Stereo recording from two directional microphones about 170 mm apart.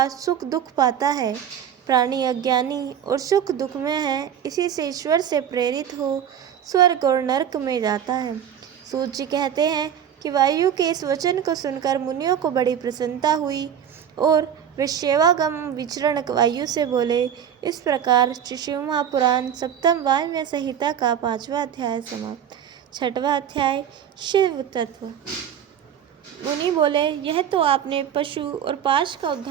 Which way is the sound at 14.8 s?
20° right (ahead or behind).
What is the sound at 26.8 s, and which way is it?
A woman's voice, 30° right (ahead or behind).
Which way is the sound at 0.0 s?
20° right (ahead or behind).